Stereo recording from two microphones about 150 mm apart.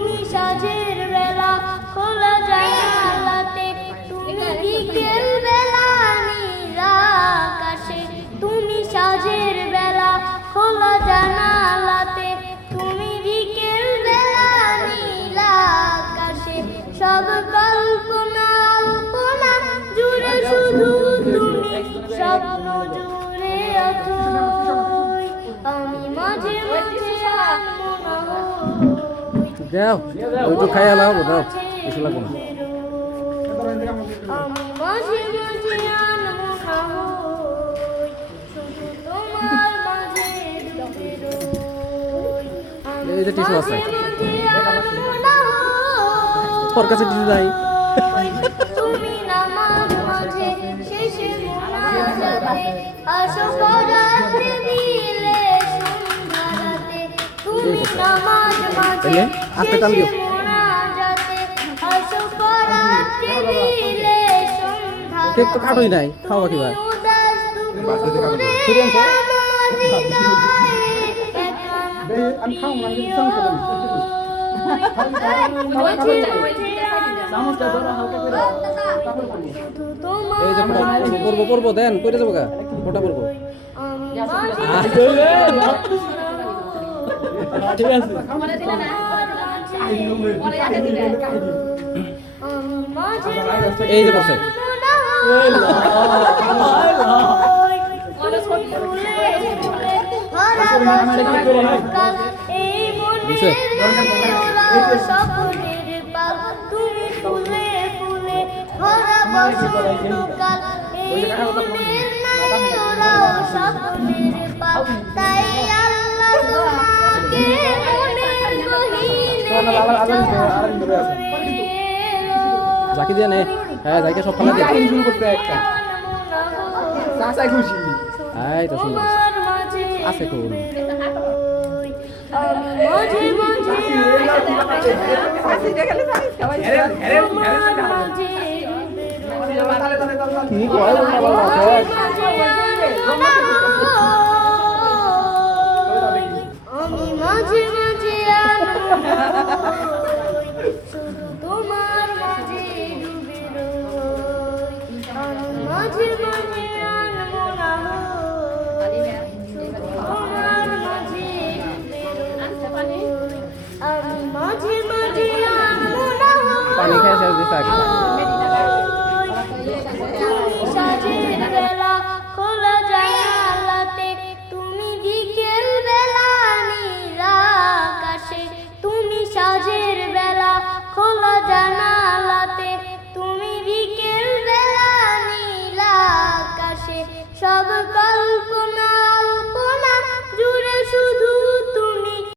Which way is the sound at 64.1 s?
10° left (ahead or behind).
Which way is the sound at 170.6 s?
15° left (ahead or behind).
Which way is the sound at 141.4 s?
15° left (ahead or behind).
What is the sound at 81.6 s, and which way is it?
A man's voice, 40° left (ahead or behind).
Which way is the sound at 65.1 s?
15° left (ahead or behind).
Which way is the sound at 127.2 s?
Centre (ahead or behind).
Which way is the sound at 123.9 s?
25° left (ahead or behind).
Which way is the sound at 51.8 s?
15° left (ahead or behind).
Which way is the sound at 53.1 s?
15° left (ahead or behind).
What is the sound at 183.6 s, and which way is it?
Child singing, 10° left (ahead or behind).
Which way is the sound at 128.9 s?
10° left (ahead or behind).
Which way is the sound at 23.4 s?
15° left (ahead or behind).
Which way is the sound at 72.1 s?
10° left (ahead or behind).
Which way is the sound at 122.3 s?
15° left (ahead or behind).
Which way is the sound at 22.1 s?
10° left (ahead or behind).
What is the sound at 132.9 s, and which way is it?
Speech, 10° left (ahead or behind).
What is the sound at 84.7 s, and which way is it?
A man's voice, 35° left (ahead or behind).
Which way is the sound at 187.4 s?
15° left (ahead or behind).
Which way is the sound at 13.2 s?
10° left (ahead or behind).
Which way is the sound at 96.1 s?
15° left (ahead or behind).